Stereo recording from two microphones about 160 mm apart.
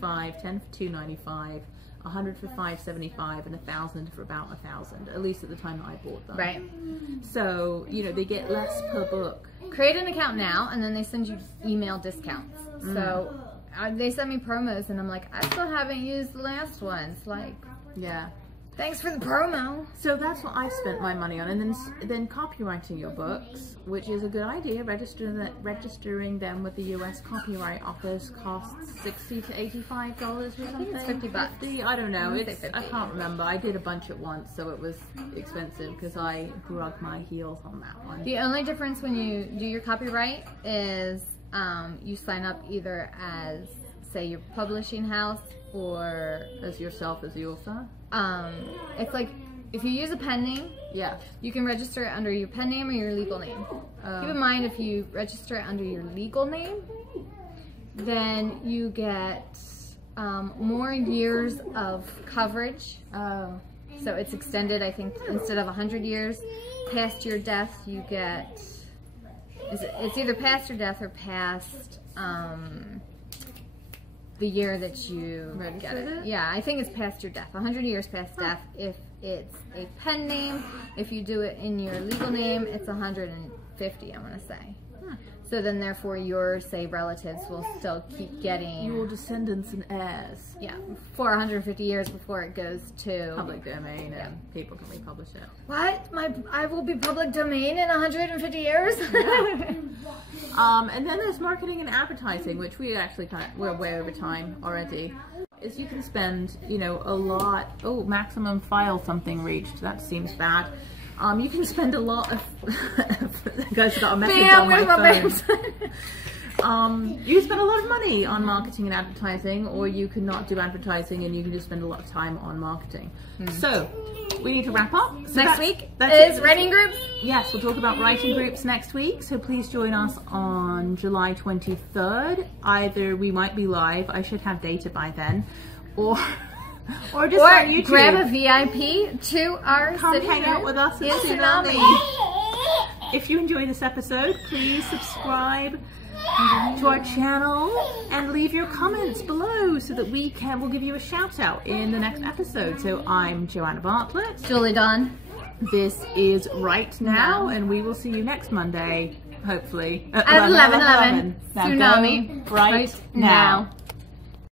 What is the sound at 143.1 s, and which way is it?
A child's voice, 20° right (ahead or behind).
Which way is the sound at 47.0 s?
20° right (ahead or behind).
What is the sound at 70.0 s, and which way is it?
A woman's voice, 10° left (ahead or behind).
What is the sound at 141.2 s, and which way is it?
A child's voice, 20° right (ahead or behind).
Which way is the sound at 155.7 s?
20° right (ahead or behind).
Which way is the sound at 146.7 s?
20° right (ahead or behind).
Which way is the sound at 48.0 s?
10° left (ahead or behind).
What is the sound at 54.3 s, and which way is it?
A woman's voice, 15° left (ahead or behind).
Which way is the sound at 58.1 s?
15° left (ahead or behind).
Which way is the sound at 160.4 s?
10° left (ahead or behind).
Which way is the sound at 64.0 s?
10° left (ahead or behind).